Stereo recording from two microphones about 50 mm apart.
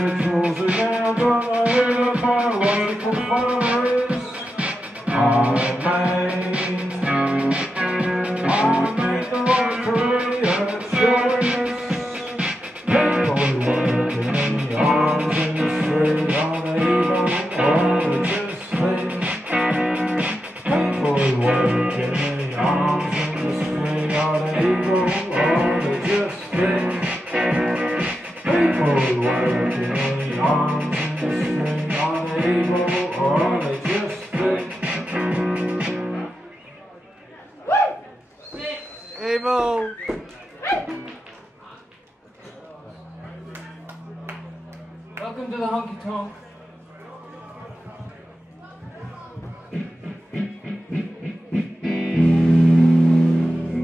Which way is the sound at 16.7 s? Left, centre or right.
Centre.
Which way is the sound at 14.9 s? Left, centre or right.
Centre.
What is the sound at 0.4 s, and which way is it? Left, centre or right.
Music, right.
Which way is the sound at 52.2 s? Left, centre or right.
Centre.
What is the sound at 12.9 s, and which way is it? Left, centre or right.
Music, centre.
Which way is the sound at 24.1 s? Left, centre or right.
Centre.